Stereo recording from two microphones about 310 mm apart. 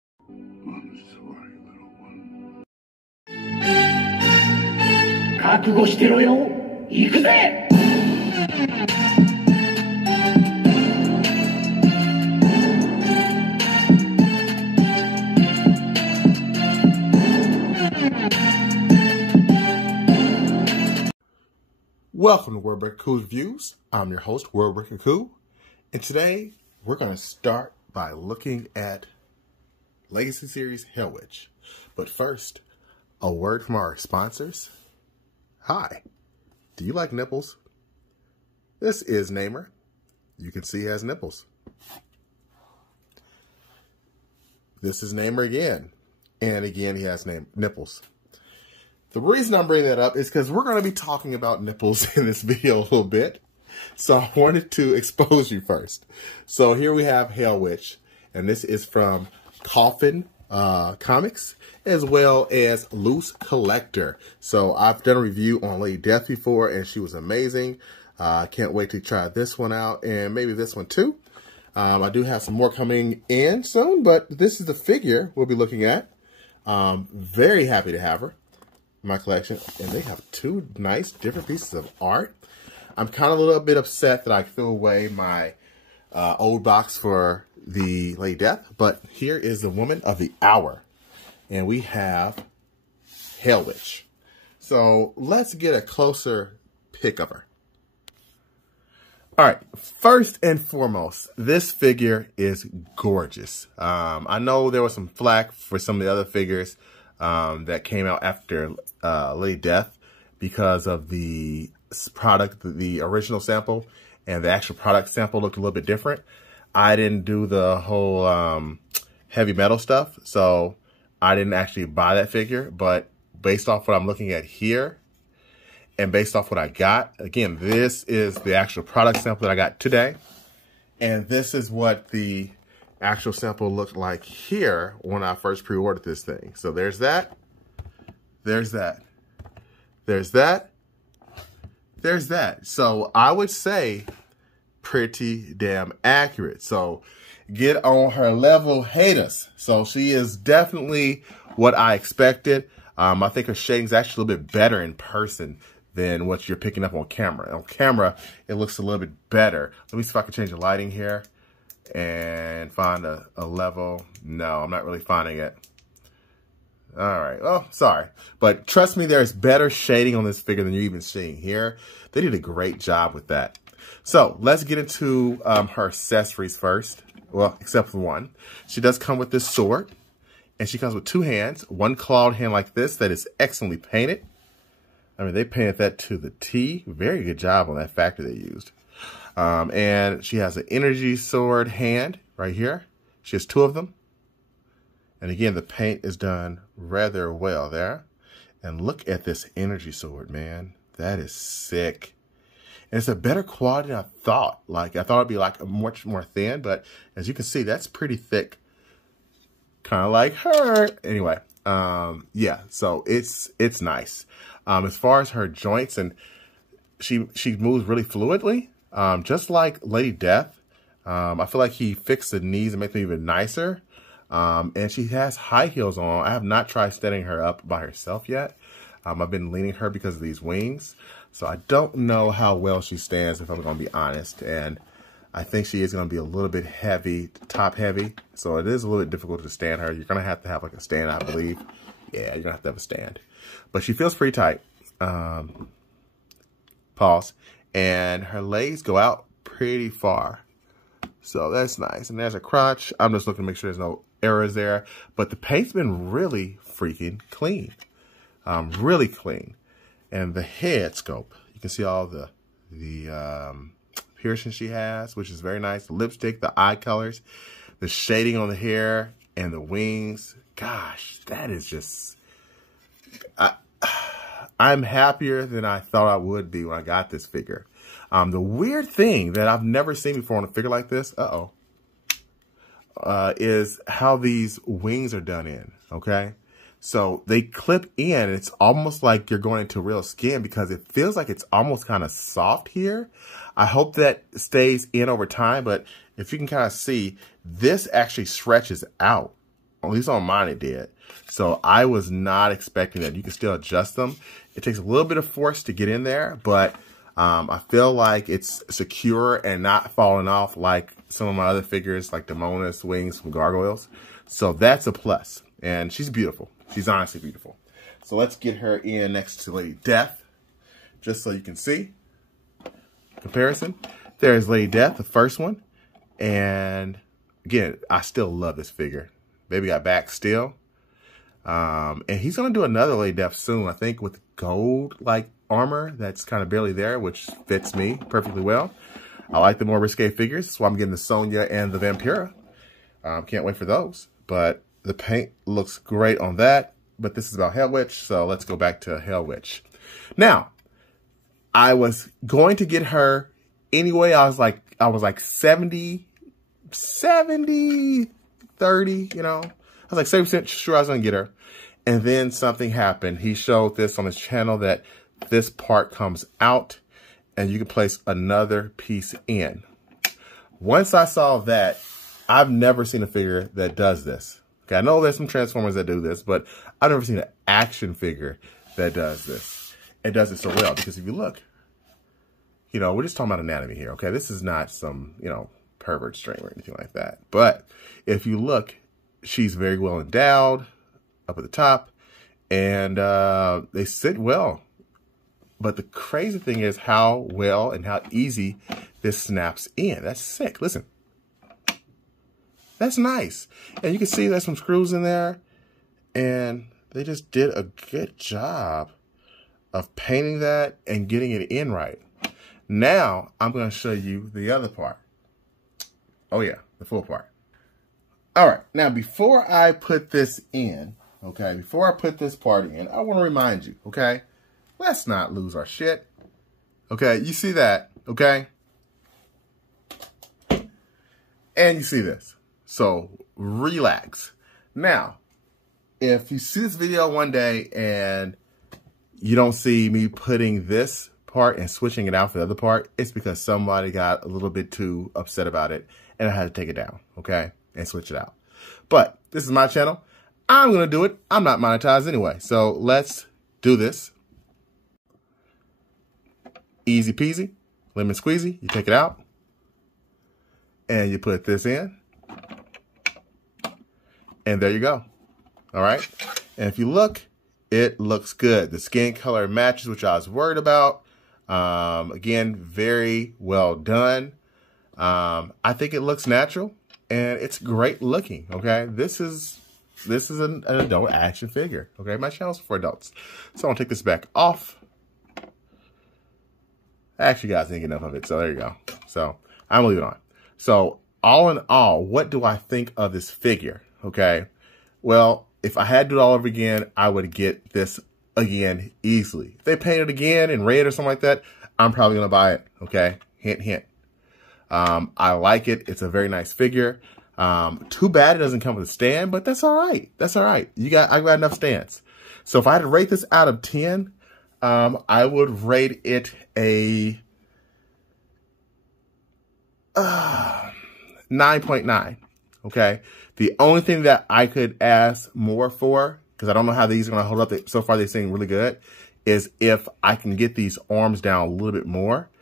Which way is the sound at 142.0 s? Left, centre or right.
Centre.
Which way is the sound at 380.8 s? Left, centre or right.
Centre.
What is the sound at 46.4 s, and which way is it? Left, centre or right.
Speech, centre.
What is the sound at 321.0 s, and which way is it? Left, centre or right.
Speech, centre.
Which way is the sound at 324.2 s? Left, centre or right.
Centre.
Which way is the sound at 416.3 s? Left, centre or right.
Centre.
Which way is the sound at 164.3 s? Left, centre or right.
Centre.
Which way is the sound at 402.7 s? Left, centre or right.
Centre.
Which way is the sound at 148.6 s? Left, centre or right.
Centre.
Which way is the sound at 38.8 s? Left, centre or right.
Centre.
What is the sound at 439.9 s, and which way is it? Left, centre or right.
Speech, centre.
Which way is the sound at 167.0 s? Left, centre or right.
Centre.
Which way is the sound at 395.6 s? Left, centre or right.
Centre.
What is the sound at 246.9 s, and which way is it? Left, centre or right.
Speech, centre.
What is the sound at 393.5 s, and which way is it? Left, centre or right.
Speech, centre.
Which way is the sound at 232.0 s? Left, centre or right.
Left.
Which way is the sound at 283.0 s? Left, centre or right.
Centre.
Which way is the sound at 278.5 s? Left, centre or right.
Centre.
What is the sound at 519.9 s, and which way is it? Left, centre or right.
Speech, centre.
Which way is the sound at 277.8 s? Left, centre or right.
Centre.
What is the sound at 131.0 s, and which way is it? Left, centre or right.
Speech, left.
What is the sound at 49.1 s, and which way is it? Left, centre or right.
Speech, left.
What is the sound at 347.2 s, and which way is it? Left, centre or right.
Speech, centre.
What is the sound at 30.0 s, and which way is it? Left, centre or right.
Speech, left.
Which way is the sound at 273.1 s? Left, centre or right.
Centre.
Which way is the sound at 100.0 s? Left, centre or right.
Centre.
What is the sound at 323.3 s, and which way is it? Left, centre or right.
Speech, centre.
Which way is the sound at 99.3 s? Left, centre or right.
Centre.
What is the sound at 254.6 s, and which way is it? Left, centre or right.
Speech, centre.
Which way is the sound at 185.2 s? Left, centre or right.
Centre.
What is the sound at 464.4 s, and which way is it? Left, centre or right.
Speech, centre.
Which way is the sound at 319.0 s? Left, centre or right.
Centre.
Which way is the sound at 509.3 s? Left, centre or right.
Centre.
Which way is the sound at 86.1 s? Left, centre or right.
Left.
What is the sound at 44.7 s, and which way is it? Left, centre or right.
Speech, centre.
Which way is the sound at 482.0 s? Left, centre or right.
Centre.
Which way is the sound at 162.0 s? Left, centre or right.
Centre.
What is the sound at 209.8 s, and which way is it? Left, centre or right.
Speech, centre.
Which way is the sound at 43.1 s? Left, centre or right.
Centre.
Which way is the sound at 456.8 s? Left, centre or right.
Centre.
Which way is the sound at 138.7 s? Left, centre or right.
Centre.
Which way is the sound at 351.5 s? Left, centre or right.
Centre.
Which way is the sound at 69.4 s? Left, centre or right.
Centre.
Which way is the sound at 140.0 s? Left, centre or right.
Centre.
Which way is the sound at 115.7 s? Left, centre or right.
Centre.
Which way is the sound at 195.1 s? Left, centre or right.
Centre.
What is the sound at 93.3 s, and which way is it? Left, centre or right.
Speech, centre.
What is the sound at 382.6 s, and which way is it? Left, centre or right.
Speech, centre.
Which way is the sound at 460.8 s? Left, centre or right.
Centre.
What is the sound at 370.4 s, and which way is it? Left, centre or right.
Speech, centre.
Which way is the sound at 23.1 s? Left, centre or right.
Left.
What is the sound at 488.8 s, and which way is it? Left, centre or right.
Speech, centre.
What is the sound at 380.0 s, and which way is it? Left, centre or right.
Drawer open or close, centre.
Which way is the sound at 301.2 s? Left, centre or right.
Centre.